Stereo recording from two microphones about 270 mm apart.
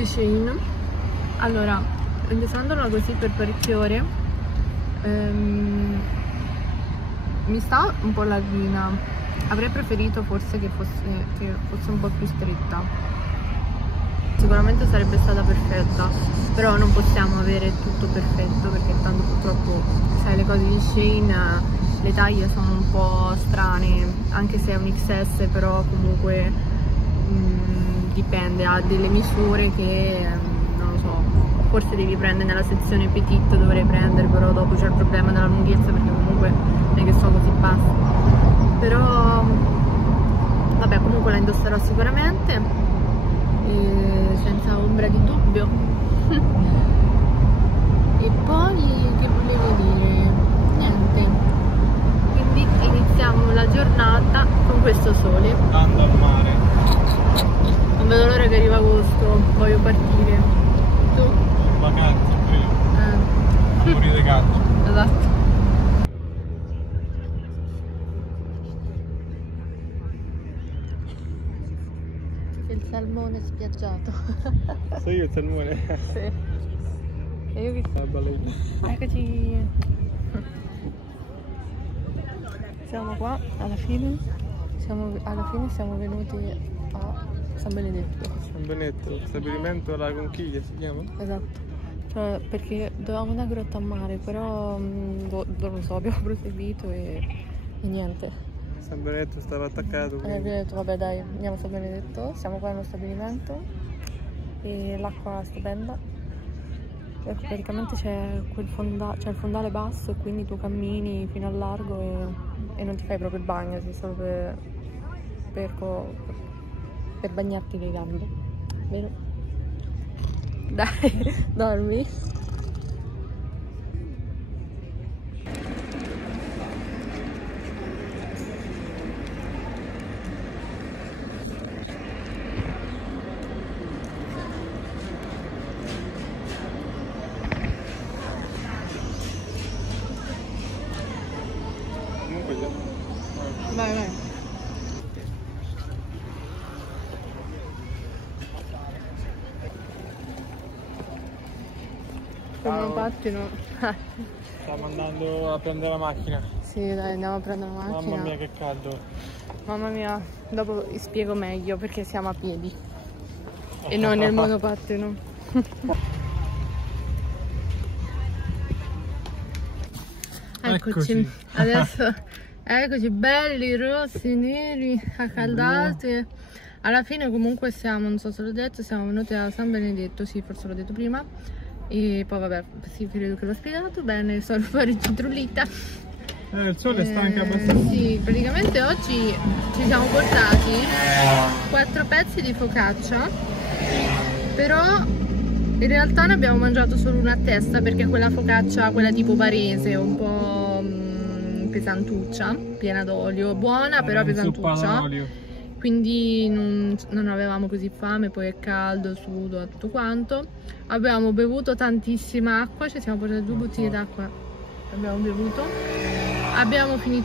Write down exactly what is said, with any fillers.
Shein. Allora, usandola così per parecchie ore ehm, mi sta un po' larghina. Avrei preferito forse che fosse, che fosse un po' più stretta. Sicuramente sarebbe stata perfetta, però non possiamo avere tutto perfetto perché tanto purtroppo, sai, le cose di Shein, le taglie sono un po' strane, anche se è un X S, però comunque mh, dipende, ha delle misure che non lo so, forse devi prendere nella sezione petite, dovrei prendere, però dopo c'è il problema della lunghezza perché comunque non è che sono così basse. Però vabbè, comunque la indosserò sicuramente, e senza ombra di dubbio. E poi che volevo dire? Niente, quindi iniziamo la giornata con questo sole, andando al mare. Non vedo l'ora che arriva agosto, voglio partire. Tu? Vacanze prima, eh. a morire calcio. Esatto. Il salmone spiaggiato. Sei io il salmone? Sì. E io che sono? La balena. Eccoci. Siamo qua, alla fine siamo, alla fine siamo venuti a San Benedetto. San Benedetto, stabilimento alla Conchiglia si chiama? Esatto. Cioè, perché dovevamo una grotta a mare, però mh, non lo so, abbiamo proseguito e, e niente. San Benedetto stava attaccato. E abbiamo detto vabbè dai, andiamo a San Benedetto, siamo qua nello stabilimento e l'acqua è stupenda. E praticamente c'è quel fonda il fondale basso e quindi tu cammini fino al largo e, e non ti fai proprio il bagno, sei solo per, per, per bagnarti le gambe. Vero? Dai, dormi. Vai, vai. Come infatti no. Stiamo andando a prendere la macchina. Sì, dai, andiamo a prendere la macchina. Mamma mia che caldo. Mamma mia, dopo vi spiego meglio perché siamo a piedi e non nel monopattino. Eccoci. Eccoci. Adesso eccoci belli, rossi, neri, accaldati. Alla fine comunque siamo, non so se l'ho detto, siamo venuti a San Benedetto, sì, forse l'ho detto prima. E poi vabbè, sì, credo che l'ho spiegato bene, sono fuori citrullita. Eh, il sole eh, stanca abbastanza. Sì, praticamente oggi ci siamo portati quattro pezzi di focaccia, però in realtà ne abbiamo mangiato solo una a testa perché quella focaccia, quella tipo barese, un po' mh, pesantuccia, piena d'olio, buona eh, però pesantuccia, quindi non, non avevamo così fame, poi è caldo, sudo, tutto quanto. Abbiamo bevuto tantissima acqua, ci siamo portati due bottiglie d'acqua, abbiamo bevuto, abbiamo finito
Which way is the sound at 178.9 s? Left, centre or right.
Left.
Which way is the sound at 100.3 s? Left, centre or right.
Centre.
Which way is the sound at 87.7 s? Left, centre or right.
Centre.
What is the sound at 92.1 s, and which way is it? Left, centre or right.
A woman's voice, centre.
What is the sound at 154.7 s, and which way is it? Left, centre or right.
Speech, right.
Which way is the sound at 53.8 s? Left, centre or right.
Centre.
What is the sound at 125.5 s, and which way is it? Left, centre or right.
Vehicle, centre.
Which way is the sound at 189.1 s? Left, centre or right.
Centre.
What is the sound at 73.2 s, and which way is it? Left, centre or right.
Speech, right.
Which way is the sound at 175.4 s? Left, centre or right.
Centre.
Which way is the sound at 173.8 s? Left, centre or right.
Centre.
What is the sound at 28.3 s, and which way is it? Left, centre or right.
Speech, centre.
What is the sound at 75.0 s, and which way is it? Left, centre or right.
Speech, right.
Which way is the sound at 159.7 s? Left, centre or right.
Centre.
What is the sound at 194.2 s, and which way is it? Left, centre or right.
Music, right.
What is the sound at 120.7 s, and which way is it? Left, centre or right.
A woman's voice, centre.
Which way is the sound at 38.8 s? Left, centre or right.
Centre.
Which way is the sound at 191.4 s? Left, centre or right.
Right.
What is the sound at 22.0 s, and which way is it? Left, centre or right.
Speech, centre.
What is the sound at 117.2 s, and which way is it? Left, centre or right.
Speech, centre.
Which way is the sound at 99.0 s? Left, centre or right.
Centre.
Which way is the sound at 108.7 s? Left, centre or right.
Centre.